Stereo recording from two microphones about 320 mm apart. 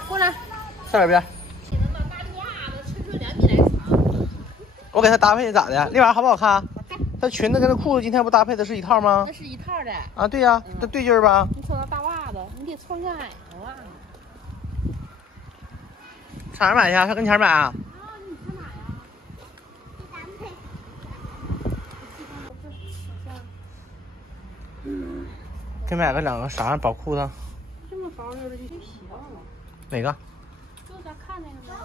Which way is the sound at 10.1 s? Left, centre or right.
Centre.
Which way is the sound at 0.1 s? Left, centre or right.
Centre.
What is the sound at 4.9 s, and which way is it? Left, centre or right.
Speech, centre.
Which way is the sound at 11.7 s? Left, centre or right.
Right.